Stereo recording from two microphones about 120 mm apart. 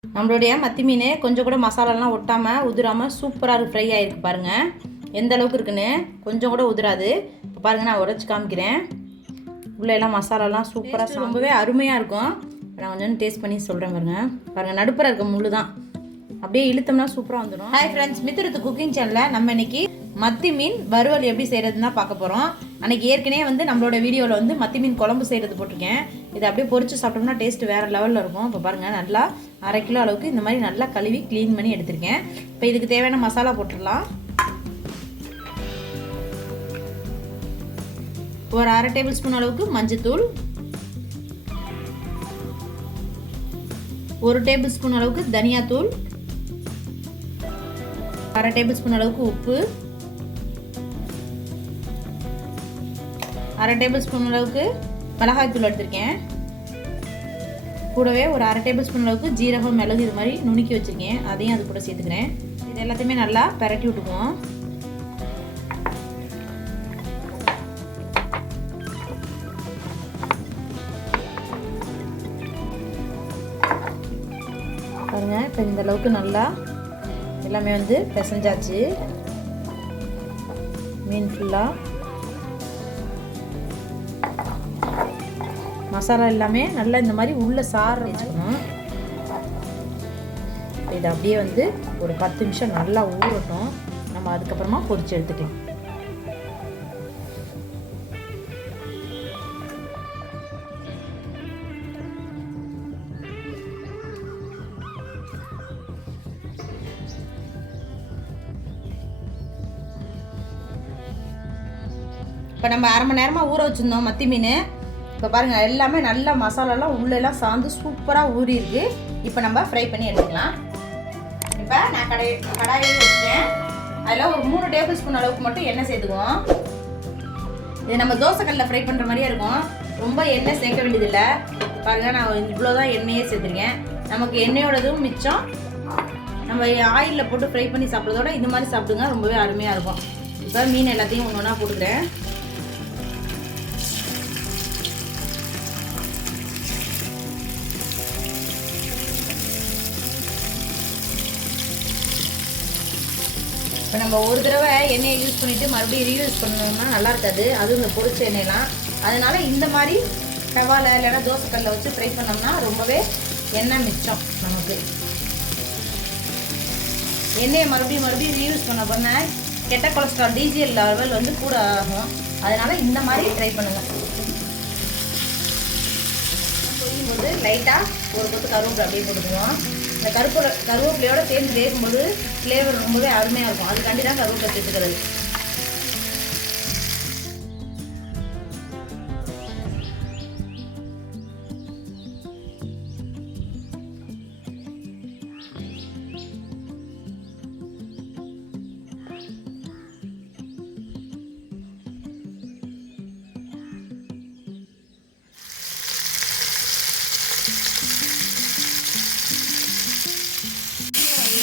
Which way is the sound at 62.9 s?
40° right (ahead or behind).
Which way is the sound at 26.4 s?
40° right (ahead or behind).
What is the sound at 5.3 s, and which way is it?
A woman's voice, 35° right (ahead or behind).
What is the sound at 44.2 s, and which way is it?
A woman's voice, 50° right (ahead or behind).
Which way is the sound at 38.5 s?
55° right (ahead or behind).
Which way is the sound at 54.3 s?
50° right (ahead or behind).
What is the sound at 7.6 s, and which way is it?
A woman's voice, 40° right (ahead or behind).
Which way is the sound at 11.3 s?
45° right (ahead or behind).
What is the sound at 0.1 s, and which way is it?
A woman's voice, 45° right (ahead or behind).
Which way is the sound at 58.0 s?
55° right (ahead or behind).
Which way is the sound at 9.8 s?
30° right (ahead or behind).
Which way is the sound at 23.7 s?
40° right (ahead or behind).